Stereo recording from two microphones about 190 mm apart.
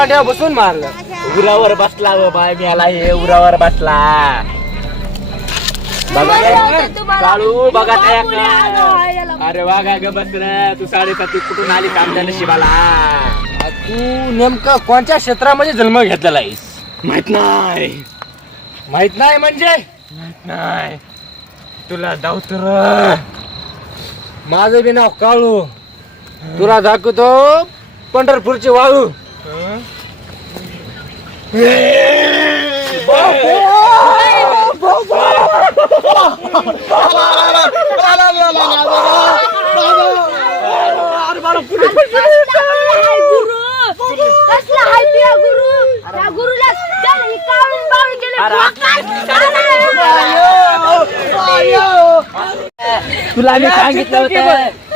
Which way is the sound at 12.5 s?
55° left (ahead or behind).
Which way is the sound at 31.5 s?
50° right (ahead or behind).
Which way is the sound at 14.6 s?
15° left (ahead or behind).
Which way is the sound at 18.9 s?
45° left (ahead or behind).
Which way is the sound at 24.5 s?
65° left (ahead or behind).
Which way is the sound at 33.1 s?
35° left (ahead or behind).